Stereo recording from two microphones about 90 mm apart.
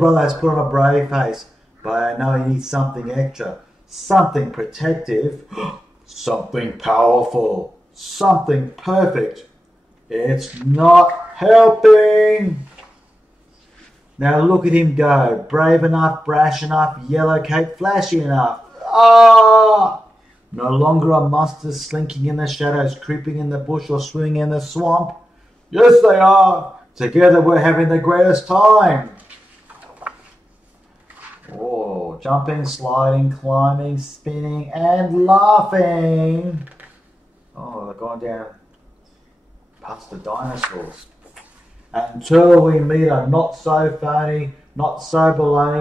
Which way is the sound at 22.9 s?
5° right (ahead or behind).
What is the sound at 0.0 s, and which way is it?
A man's voice, 5° right (ahead or behind).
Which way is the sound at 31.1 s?
15° right (ahead or behind).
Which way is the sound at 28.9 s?
15° right (ahead or behind).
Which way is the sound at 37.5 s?
Centre (ahead or behind).